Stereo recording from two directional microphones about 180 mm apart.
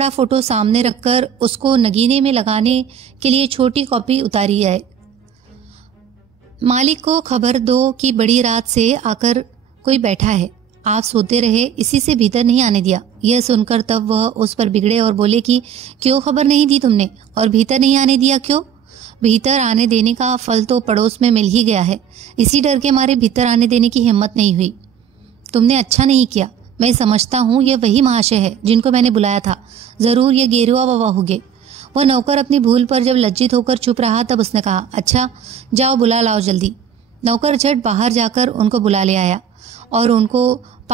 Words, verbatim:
Photo सामने रखकर उसको नगीने में लगाने के लिए छोटी कॉपी उतारी जाए। मालिक को खबर दो कि बड़ी रात से आकर कोई बैठा है, आप सोते रहे, इसी से भीतर नहीं आने दिया। यह सुनकर तब वह उस पर बिगड़े और बोले कि क्यों खबर नहीं दी तुमने और भीतर नहीं आने दिया क्यों? भीतर आने देने का फल तो पड़ोस में मिल ही गया है, इसी डर के मारे भीतर आने देने की हिम्मत नहीं हुई। तुमने अच्छा नहीं किया, मैं समझता हूँ यह वही महाशय है जिनको मैंने बुलाया था, जरूर ये गेरुआ बाबा होंगे। वह नौकर अपनी भूल पर जब लज्जित होकर चुप रहा तब उसने कहा, अच्छा जाओ बुला लाओ जल्दी। नौकर झट बाहर जाकर उनको बुला ले आया और उनको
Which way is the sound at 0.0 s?
35° right (ahead or behind).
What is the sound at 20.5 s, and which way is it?
A woman's voice, 35° right (ahead or behind).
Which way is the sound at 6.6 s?
40° right (ahead or behind).